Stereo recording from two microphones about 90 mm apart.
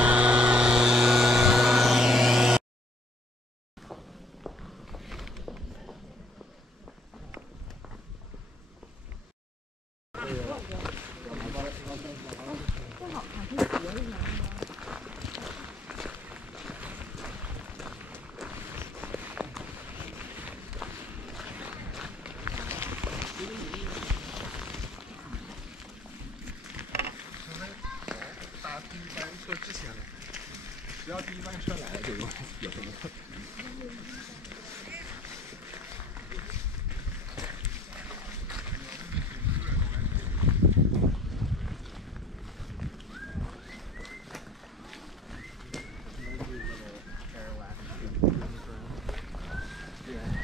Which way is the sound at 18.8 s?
25° right (ahead or behind).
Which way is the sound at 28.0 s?
15° right (ahead or behind).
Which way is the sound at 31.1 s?
20° right (ahead or behind).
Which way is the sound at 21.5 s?
10° right (ahead or behind).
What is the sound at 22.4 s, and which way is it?
Boat, 30° right (ahead or behind).